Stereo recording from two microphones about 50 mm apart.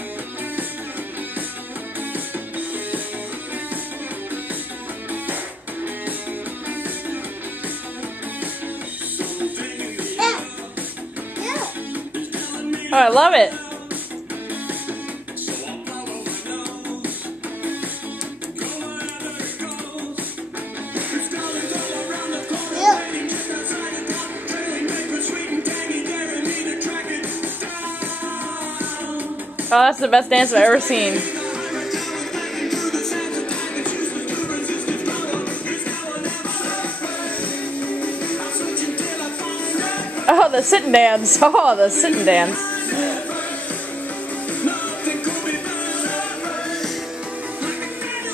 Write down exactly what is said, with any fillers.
Oh, I love it. Oh, that's the best dance I've ever seen. Oh, the sit-and dance. Oh, the sit-and dance.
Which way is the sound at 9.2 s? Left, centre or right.
Right.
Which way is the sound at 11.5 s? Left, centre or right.
Right.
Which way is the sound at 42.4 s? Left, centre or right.
Left.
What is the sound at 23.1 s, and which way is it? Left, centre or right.
Music, right.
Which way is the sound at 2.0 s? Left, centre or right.
Right.